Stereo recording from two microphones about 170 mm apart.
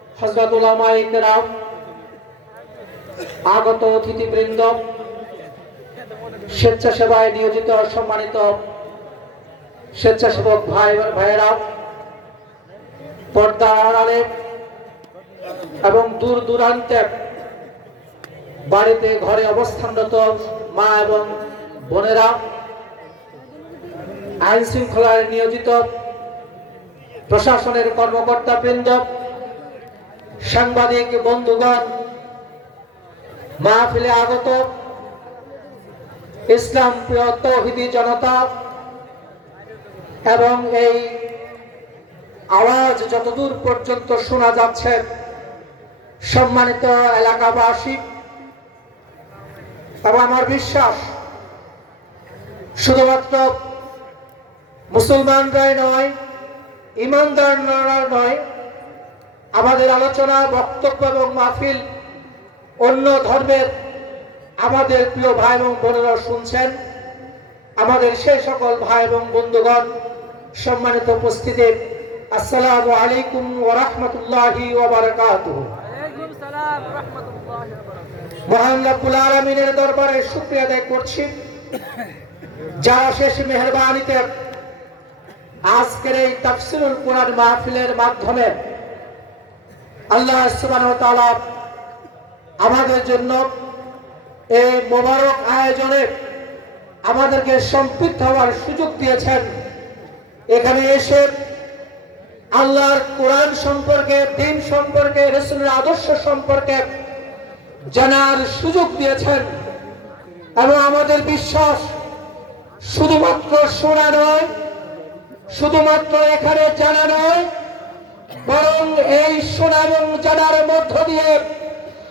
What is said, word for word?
হযরত উলামায়ে কেরাম, আগত অতিথিবৃন্দ, স্বেচ্ছাসেবায় নিয়োজিত সম্মানিত স্বেচ্ছাসেবক ভাই ভাইয়েরা, পর্দার আড়ালে এবং দূর দূরান্তে বাড়িতে ঘরে অবস্থানরত মা এবং বোনেরা, আইন শৃঙ্খলায় নিয়োজিত প্রশাসনের কর্মকর্তা বৃন্দ, সাংবাদিক বন্ধুগণ, মাহফিলে আগত ইসলাম প্রিয় তৌহিদি জনতা এবং এই আওয়াজ যতদূর পর্যন্ত শোনা যাচ্ছে সম্মানিত এলাকাবাসী, এবং আমার বিশ্বাস শুধুমাত্র মুসলমানরাই নয়, ইমানদাররা নয়, আমাদের আলোচনা বক্তব্য এবং মাহফিল অন্য ধর্মের আমাদের প্রিয় ভাই এবং বোনেরা শুনছেন। আমাদের সেই সকল ভাই এবং বন্ধুগণ, সম্মানিত উপস্থিতি, আসসালামু আলাইকুম ওয়া রাহমাতুল্লাহি ওয়া বারাকাতুহু। মহান রব্বুল আলামিনের দরবারে শুকরিয়া আদায় করছি, যারা শেষ মেহেরবানিতে আজকের এই তাফসীরুল কুরআন মাহফিলের মাধ্যমে আল্লাহ সুবহানাহু ওয়া তাআলা আমাদের জন্য এই মোবারক আয়োজনে আমাদেরকে সম্পৃক্ত হওয়ার সুযোগ দিয়েছেন। এখানে এসে আল্লাহর কোরআন সম্পর্কে, দ্বীন সম্পর্কে, রাসূলের আদর্শ সম্পর্কে জানার সুযোগ দিয়েছেন। এবং আমাদের বিশ্বাস শুধুমাত্র শোনা নয়, শুধুমাত্র এখানে জানা নয়, বরং এই শোনা এবং জানার মধ্য দিয়ে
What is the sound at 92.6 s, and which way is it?
Speech, 40° right (ahead or behind).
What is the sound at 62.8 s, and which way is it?
A man's voice, 40° right (ahead or behind).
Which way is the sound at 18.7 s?
35° right (ahead or behind).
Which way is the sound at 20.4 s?
40° right (ahead or behind).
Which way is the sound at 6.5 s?
35° right (ahead or behind).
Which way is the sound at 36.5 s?
40° right (ahead or behind).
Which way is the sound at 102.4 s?
40° right (ahead or behind).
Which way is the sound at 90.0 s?
35° right (ahead or behind).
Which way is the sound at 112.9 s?
35° right (ahead or behind).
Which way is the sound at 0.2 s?
35° right (ahead or behind).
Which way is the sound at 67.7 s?
40° right (ahead or behind).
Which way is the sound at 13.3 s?
35° right (ahead or behind).